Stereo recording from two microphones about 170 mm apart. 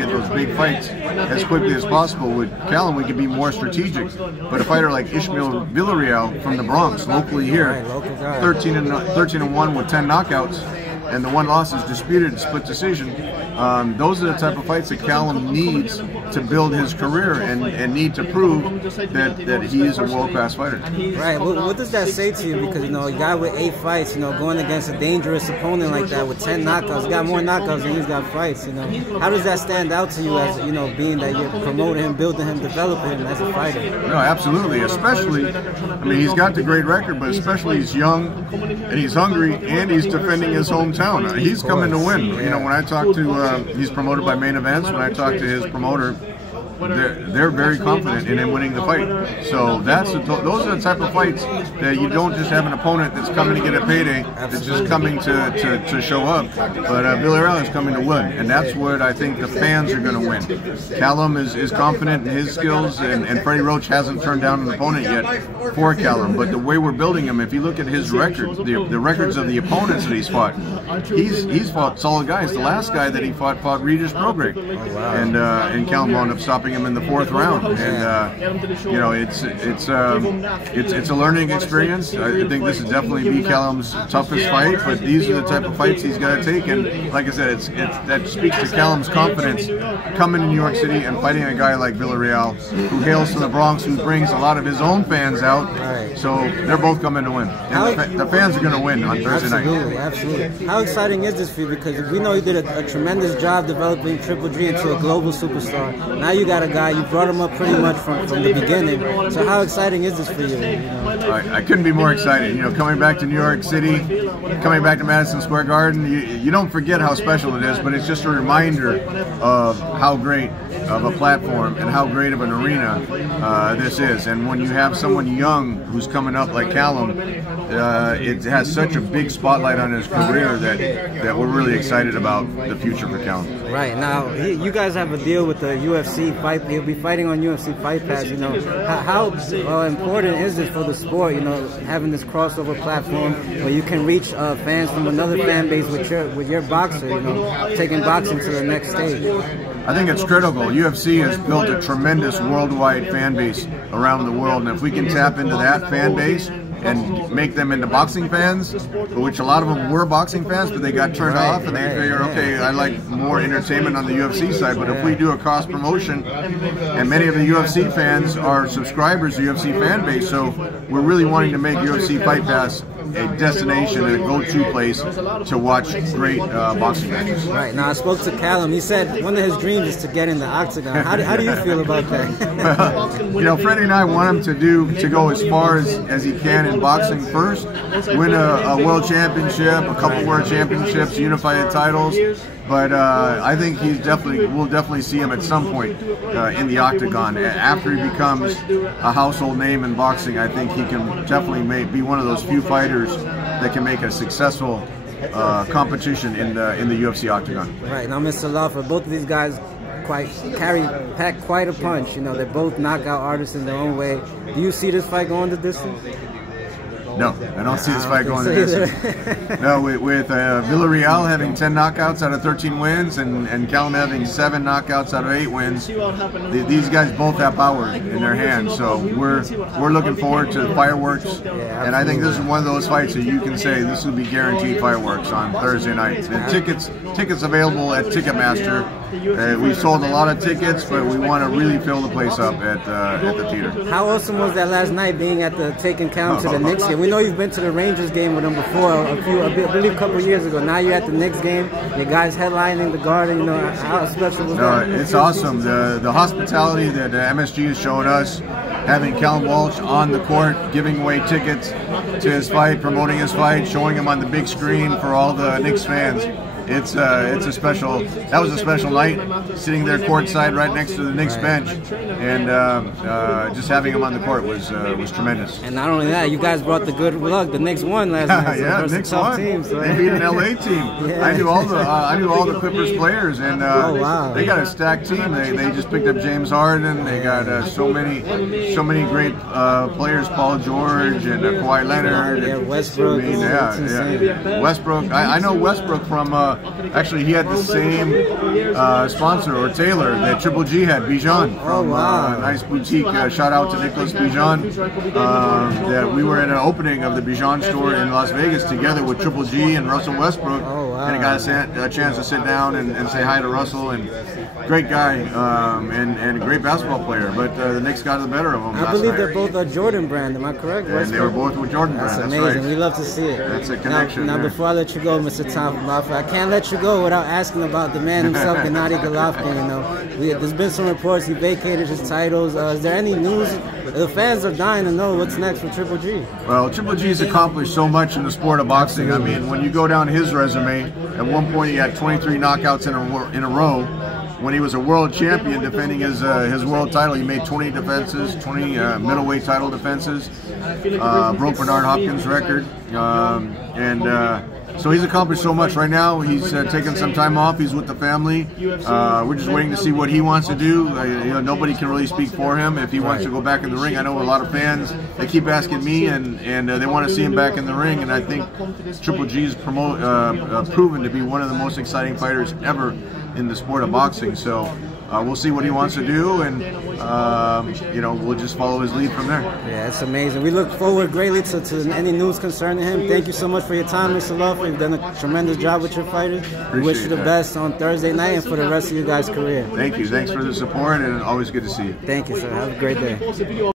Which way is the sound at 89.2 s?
10° right (ahead or behind).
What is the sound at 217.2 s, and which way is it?
Speech, 15° right (ahead or behind).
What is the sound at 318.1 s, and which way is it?
Speech, 10° right (ahead or behind).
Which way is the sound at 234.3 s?
10° right (ahead or behind).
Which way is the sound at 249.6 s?
15° right (ahead or behind).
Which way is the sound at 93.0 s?
Centre (ahead or behind).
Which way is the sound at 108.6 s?
20° right (ahead or behind).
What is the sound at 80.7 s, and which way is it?
Speech, 10° right (ahead or behind).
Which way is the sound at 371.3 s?
5° right (ahead or behind).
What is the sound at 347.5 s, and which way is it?
Speech, 10° right (ahead or behind).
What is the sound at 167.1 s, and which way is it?
A man's voice, 10° right (ahead or behind).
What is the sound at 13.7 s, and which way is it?
Speech, 5° right (ahead or behind).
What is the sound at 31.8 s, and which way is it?
A man's voice, 20° right (ahead or behind).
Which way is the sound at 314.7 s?
10° right (ahead or behind).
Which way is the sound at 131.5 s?
Centre (ahead or behind).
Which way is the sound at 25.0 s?
20° right (ahead or behind).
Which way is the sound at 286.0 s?
10° right (ahead or behind).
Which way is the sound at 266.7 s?
Centre (ahead or behind).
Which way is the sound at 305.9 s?
10° right (ahead or behind).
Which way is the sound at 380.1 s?
15° right (ahead or behind).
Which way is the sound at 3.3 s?
10° right (ahead or behind).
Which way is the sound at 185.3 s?
10° right (ahead or behind).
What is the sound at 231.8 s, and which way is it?
Speech, 5° right (ahead or behind).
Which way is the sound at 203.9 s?
10° right (ahead or behind).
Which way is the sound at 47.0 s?
10° right (ahead or behind).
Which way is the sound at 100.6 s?
20° right (ahead or behind).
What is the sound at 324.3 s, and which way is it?
A man's voice, 25° right (ahead or behind).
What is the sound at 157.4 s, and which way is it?
Speech, 10° right (ahead or behind).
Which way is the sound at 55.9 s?
10° right (ahead or behind).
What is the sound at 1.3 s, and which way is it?
Speech, 10° right (ahead or behind).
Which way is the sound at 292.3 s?
20° right (ahead or behind).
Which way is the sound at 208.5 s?
15° right (ahead or behind).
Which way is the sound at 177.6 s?
20° right (ahead or behind).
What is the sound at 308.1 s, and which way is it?
Speech, 10° right (ahead or behind).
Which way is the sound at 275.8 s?
10° left (ahead or behind).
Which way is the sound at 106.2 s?
20° right (ahead or behind).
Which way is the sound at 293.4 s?
5° right (ahead or behind).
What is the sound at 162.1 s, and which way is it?
Speech, 5° right (ahead or behind).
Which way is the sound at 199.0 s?
10° right (ahead or behind).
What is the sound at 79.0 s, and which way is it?
Speech, 5° right (ahead or behind).